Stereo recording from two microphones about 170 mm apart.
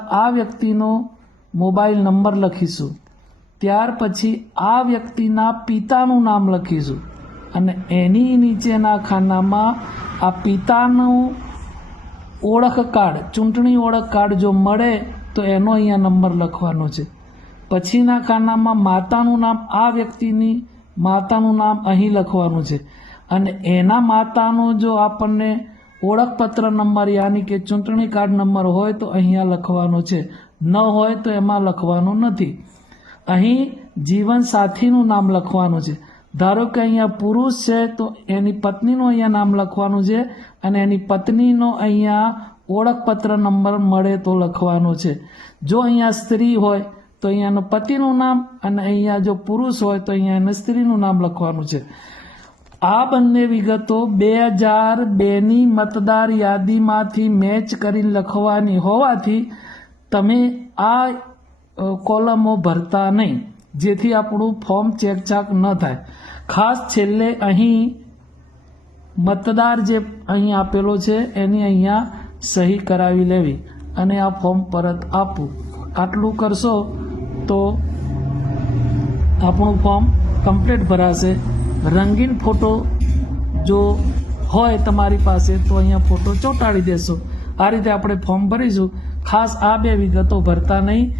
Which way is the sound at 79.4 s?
30° left (ahead or behind).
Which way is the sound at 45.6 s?
30° left (ahead or behind).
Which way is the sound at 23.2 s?
35° left (ahead or behind).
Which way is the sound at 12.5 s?
30° left (ahead or behind).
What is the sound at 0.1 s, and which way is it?
A woman's voice, 25° left (ahead or behind).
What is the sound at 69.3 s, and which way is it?
Speech, 30° left (ahead or behind).